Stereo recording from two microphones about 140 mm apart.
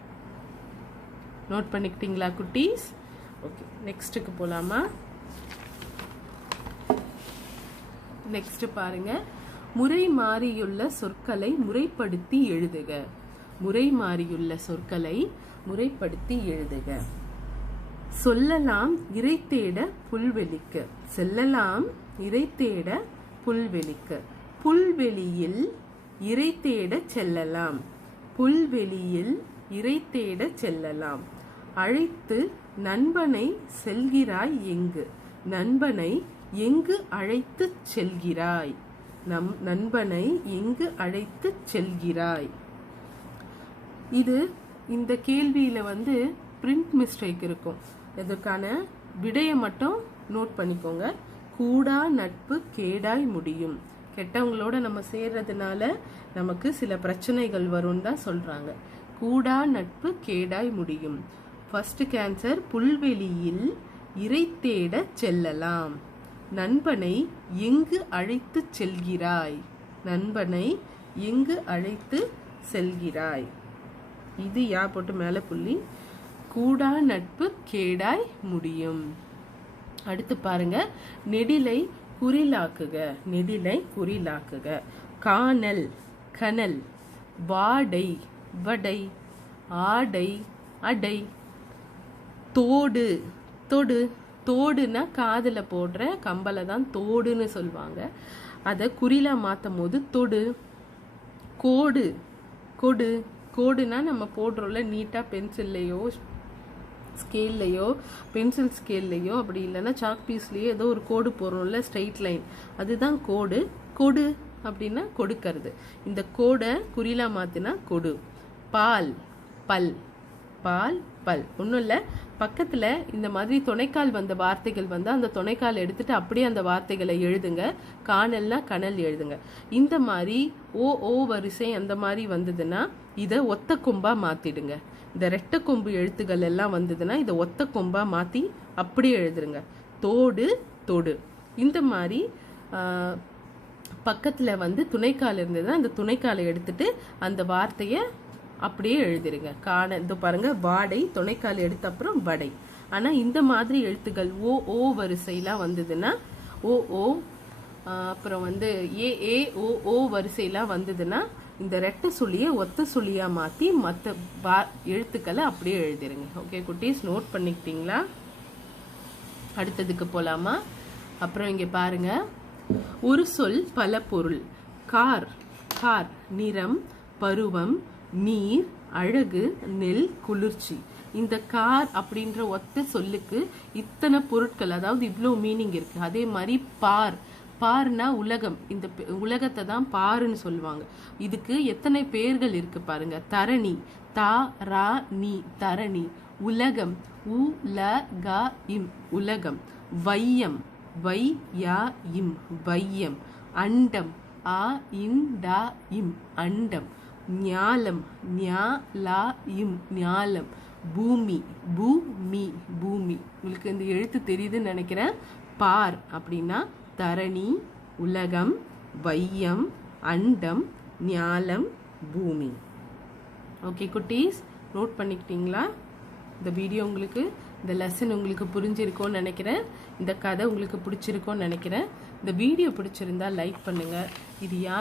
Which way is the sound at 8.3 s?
10° right (ahead or behind).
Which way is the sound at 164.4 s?
10° right (ahead or behind).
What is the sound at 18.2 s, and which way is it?
A woman's voice, 15° right (ahead or behind).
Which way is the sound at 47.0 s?
10° right (ahead or behind).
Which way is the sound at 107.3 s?
15° left (ahead or behind).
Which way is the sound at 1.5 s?
Centre (ahead or behind).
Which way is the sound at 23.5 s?
15° right (ahead or behind).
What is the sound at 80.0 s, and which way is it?
A woman's voice, 5° right (ahead or behind).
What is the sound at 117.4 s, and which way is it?
A woman's voice, 5° left (ahead or behind).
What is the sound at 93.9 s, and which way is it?
A woman's voice, centre (ahead or behind).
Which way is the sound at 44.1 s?
20° right (ahead or behind).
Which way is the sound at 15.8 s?
30° right (ahead or behind).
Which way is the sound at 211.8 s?
Centre (ahead or behind).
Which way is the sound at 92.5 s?
5° right (ahead or behind).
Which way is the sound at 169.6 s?
5° left (ahead or behind).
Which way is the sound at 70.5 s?
Centre (ahead or behind).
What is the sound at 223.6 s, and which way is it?
Speech, 5° left (ahead or behind).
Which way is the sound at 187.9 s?
5° left (ahead or behind).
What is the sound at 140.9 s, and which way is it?
A woman's voice, centre (ahead or behind).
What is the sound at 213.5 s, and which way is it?
Speech, 10° left (ahead or behind).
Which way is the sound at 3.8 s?
Centre (ahead or behind).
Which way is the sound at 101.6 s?
Centre (ahead or behind).